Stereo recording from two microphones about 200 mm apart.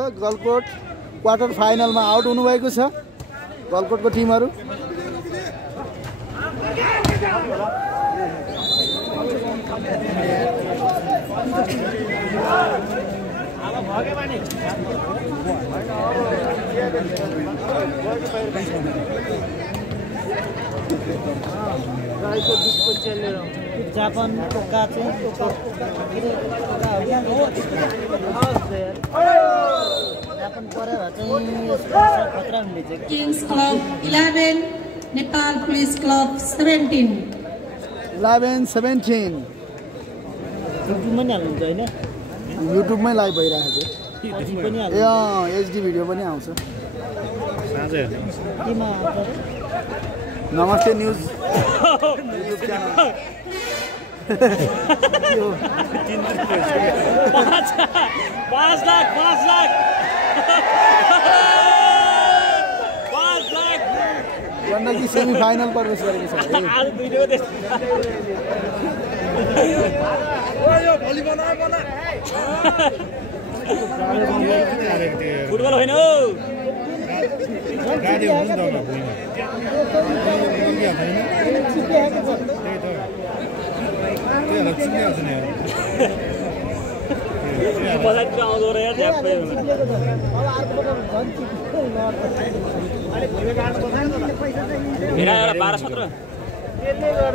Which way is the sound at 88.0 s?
30° left (ahead or behind).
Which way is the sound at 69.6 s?
35° left (ahead or behind).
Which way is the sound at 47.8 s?
45° right (ahead or behind).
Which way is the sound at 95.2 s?
30° left (ahead or behind).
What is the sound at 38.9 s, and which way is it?
Speech, 20° right (ahead or behind).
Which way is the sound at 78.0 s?
40° right (ahead or behind).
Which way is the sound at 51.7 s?
35° left (ahead or behind).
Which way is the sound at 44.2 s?
35° right (ahead or behind).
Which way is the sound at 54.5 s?
35° left (ahead or behind).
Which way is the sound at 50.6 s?
10° right (ahead or behind).